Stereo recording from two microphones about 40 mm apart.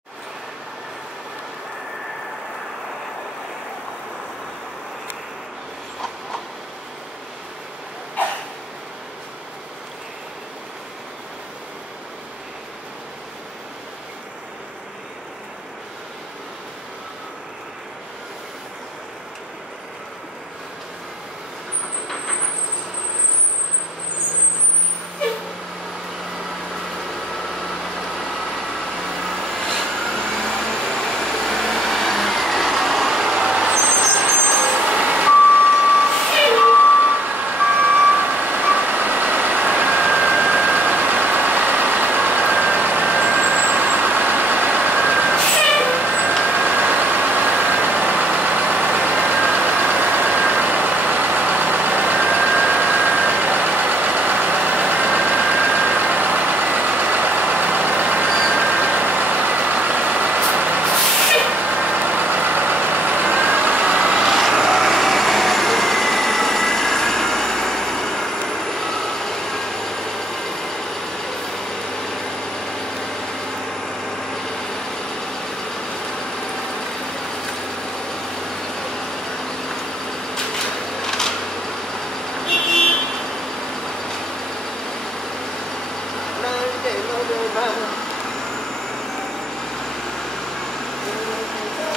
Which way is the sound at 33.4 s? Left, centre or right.
Centre.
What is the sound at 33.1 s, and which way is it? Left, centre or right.
Vehicle, centre.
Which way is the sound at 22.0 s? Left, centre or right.
Centre.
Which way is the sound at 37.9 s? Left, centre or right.
Right.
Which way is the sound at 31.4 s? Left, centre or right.
Centre.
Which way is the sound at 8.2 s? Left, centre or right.
Left.